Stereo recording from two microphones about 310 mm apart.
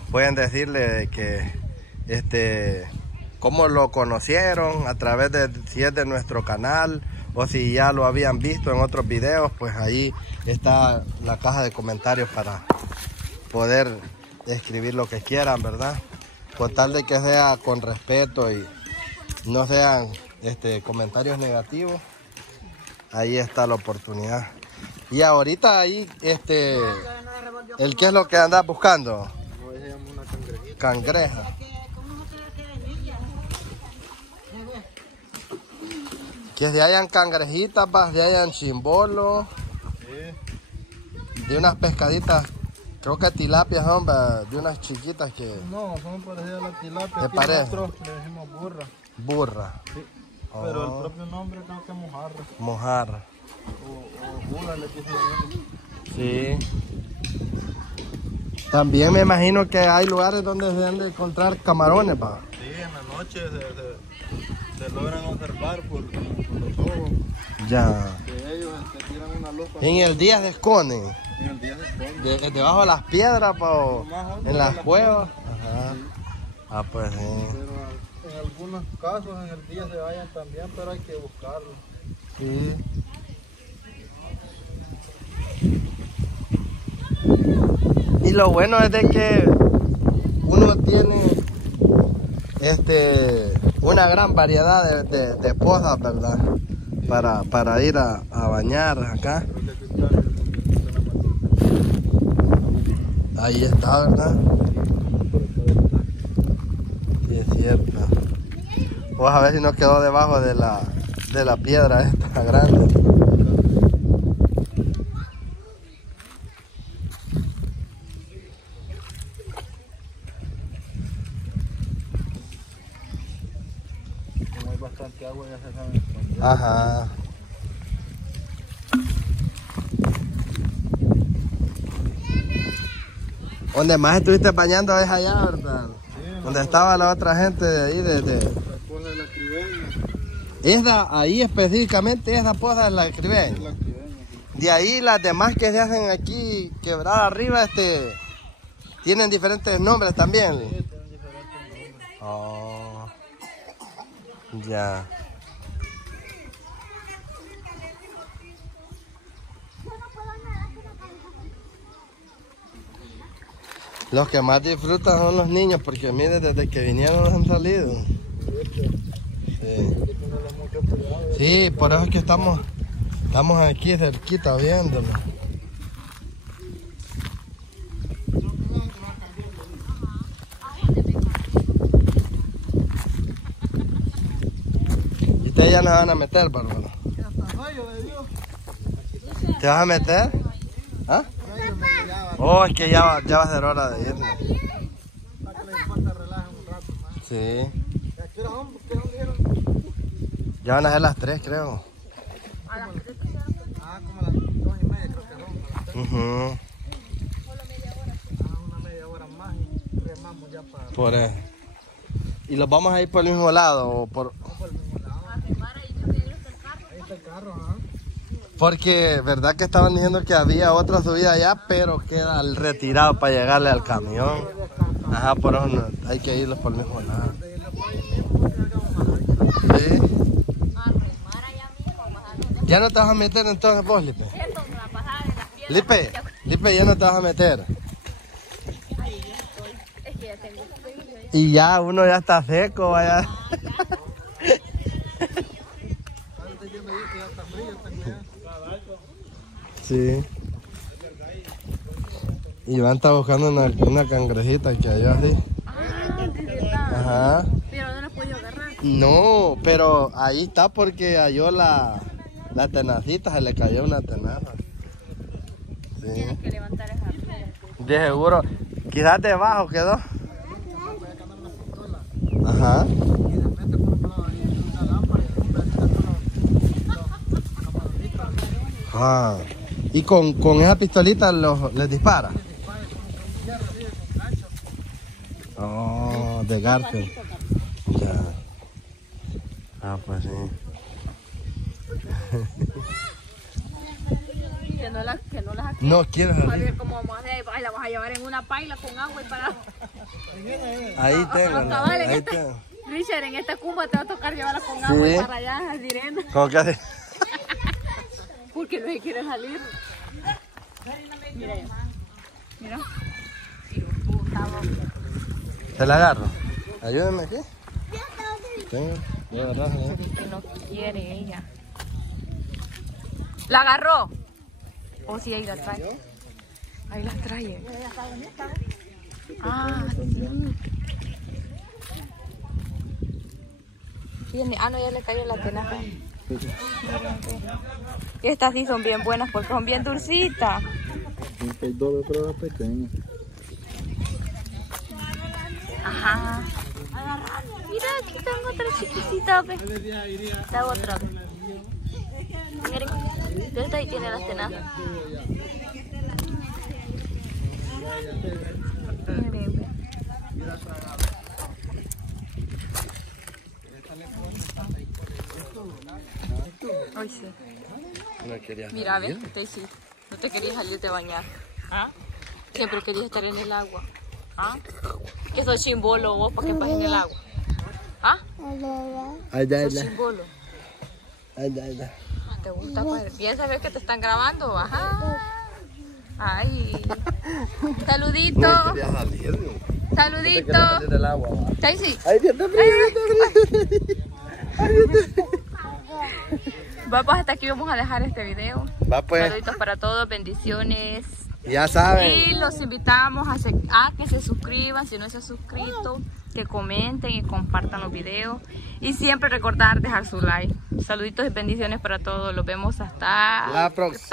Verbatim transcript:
pueden decirle que este cómo lo conocieron, a través de si es de nuestro canal o si ya lo habían visto en otros videos, pues ahí está la caja de comentarios para poder escribir lo que quieran, ¿verdad? Con tal de que sea con respeto y no sean este, comentarios negativos, ahí está la oportunidad. Y ahorita ahí, este, ¿el qué es lo que andas buscando? Cangreja. Que se hayan cangrejitas, se hayan chimbolo, de unas pescaditas, creo que tilapias, hombre, de unas chiquitas que... No, son parecidas a las tilapias. ¿Te parece? Nosotros le decimos burra. Burra. Sí, oh. Pero el propio nombre creo que es mojarra. Mojarra. O, o burra le dicen. Sí. También me imagino que hay lugares donde se han de encontrar camarones, pa. Sí, en la noche se, se, se logran observar por, por los ojos. Ya. Que ellos se tiran una luz. En el día se esconden. En el día se esconden. De, debajo de las piedras, pa, o en las cuevas. Ajá. Sí. Ah, pues sí. Pero en algunos casos en el día se vayan también, pero hay que buscarlo. Sí. Y lo bueno es de que uno tiene este una gran variedad de, de, de pozas, ¿verdad? Para, para ir a, a bañar acá. Ahí está, ¿verdad? Sí, es cierto. Vamos a ver si nos quedó debajo de la, de la piedra esta grande. Bastante agua, ya se saben esconder. Ajá. Donde más estuviste bañando es allá, ¿verdad? Sí, donde estaba la otra gente de ahí, de... de... La poza de la Cribeña. Esa, ahí específicamente, esa poza de la Cribeña. Sí, la Cribeña, sí. De ahí las demás que se hacen aquí, quebrada arriba, este... tienen diferentes nombres también. Sí, tienen diferentes nombres. Oh. Ya. Los que más disfrutan son los niños, porque miren, desde que vinieron nos han salido. Sí. Sí, por eso es que estamos, estamos aquí cerquita viéndolo. Ustedes ya nos van a meter, bárbaro. ¿Te vas a meter? ¿Ah? Oh, es que ya, ya va a ser hora de irnos. Sí. Ya van a ser las tres, creo. Ah, como las dos y media creo que son. Uh-huh. Solo media hora. Ah, una media hora más y remamos ya para... Por eso. Y los vamos a ir por el mismo lado. O por... No, por el mismo lado. A remar ahí, ahí está el carro. Ahí está el carro, ajá. Porque, verdad que estaban diciendo que había otra subida allá, pero queda al retirado para llegarle al camión. Ajá, por eso no, hay que irlos por el mismo lado. Sí. ¿Ya no te vas a meter entonces vos, Lipe? Lipe, Lipe, ya no te vas a meter. Y ya uno ya está seco, vaya. Sí. Iván está buscando una, una cangrejita que hay así. Ajá. Pero no la puedo agarrar. No, pero ahí está porque halló la, la tenacita, se le cayó una tenaza. Sí. Tienes que levantar esa piedra. De seguro, quizás debajo quedó. Ajá. Ah. ¿Y con, con esa pistolita los, les dispara? Oh, de Garfield. Ya. Ah, pues sí. Que no las que no las No quiero salir. Como vamos a hacer, la vas a llevar en una paila con agua y para. Ahí tengo. Ahí tengo. Richard, en esta cumba te va a tocar llevarla con agua y para allá, a sirena. ¿Cómo que hace? Porque no se quiere salir. Mira ya. Mira. ¿Se la agarro? Ayúdenme aquí. Tengo. Voy a agarrar. Que no quiere ella. ¿La agarró? ¿O si ahí la trae? Ahí la trae. Ah, sí. Tiene. Ah, no, ya le cayó la tenaza. Estas sí son bien buenas porque son bien dulcitas. Hay dos pruebas pequeñas. Ajá. Mira, aquí tengo otra chiquitita. La otra. Miren, esta ahí tiene las tenazas. Miren. Ay, sí. No querías Mira, ven, te sí. No te querías salirte a bañar. ¿Ah? Siempre querías estar en el agua. ¿Ah? Que sos chimbolo vos para que pases en el agua. ¿Ah? Sos chimbolo. ¿Te gusta? Pues? Bien sabes que te están grabando. Ajá. Ay. Saludito. No querías salir, ¿no? Saludito. No te del agua, ¿va? Stacy. Ay, Dios te Va, pues hasta aquí vamos a dejar este video. Va, pues. Saluditos para todos, bendiciones. Ya saben. Y los invitamos a, se, a que se suscriban si no se han suscrito, que comenten y compartan los videos. Y siempre recordar dejar su like. Saluditos y bendiciones para todos. Los vemos hasta la próxima.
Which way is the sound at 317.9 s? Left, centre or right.
Centre.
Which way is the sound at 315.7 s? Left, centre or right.
Centre.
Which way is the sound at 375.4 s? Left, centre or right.
Centre.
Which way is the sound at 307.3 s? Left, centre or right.
Centre.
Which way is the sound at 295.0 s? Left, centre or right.
Centre.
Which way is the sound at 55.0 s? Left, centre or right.
Centre.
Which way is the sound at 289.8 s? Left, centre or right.
Centre.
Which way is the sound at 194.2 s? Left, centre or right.
Left.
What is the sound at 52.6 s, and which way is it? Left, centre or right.
Speech, centre.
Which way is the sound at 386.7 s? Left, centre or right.
Centre.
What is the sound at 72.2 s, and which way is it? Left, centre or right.
Speech, centre.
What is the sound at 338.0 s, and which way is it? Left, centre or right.
Speech, centre.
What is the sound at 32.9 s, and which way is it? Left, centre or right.
Vehicle, centre.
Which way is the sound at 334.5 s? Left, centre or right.
Centre.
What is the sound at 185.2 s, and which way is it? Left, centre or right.
Speech, centre.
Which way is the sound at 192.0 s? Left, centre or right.
Centre.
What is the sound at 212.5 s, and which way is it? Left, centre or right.
Speech, left.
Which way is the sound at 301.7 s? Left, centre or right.
Centre.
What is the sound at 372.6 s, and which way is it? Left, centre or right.
Speech, centre.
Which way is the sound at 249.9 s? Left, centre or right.
Left.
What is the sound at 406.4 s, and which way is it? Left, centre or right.
Speech, centre.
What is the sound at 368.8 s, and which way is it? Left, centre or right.
Speech, centre.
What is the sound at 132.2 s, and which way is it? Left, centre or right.
Children playing, left.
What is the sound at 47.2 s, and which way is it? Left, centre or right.
Speech, centre.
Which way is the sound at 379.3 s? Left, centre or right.
Centre.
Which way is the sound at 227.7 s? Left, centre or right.
Left.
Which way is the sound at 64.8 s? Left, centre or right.
Centre.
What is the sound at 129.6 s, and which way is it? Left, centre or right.
Horse, centre.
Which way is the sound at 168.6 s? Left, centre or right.
Left.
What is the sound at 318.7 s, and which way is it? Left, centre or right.
Speech, centre.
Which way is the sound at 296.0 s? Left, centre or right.
Left.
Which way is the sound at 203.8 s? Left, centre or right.
Centre.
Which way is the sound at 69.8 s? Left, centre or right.
Centre.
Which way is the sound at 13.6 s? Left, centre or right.
Centre.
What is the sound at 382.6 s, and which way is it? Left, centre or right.
Speech, centre.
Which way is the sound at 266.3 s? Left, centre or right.
Centre.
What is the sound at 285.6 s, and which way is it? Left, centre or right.
Mantra, centre.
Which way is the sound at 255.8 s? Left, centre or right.
Right.